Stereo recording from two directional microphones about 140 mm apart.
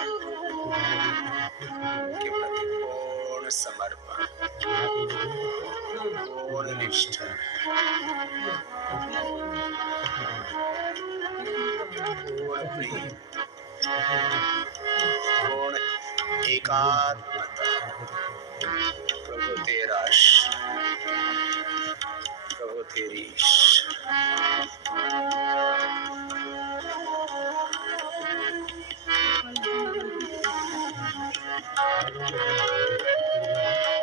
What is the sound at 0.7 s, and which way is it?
Music, 25° right (ahead or behind).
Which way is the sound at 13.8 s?
25° right (ahead or behind).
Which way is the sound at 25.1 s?
35° right (ahead or behind).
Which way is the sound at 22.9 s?
25° right (ahead or behind).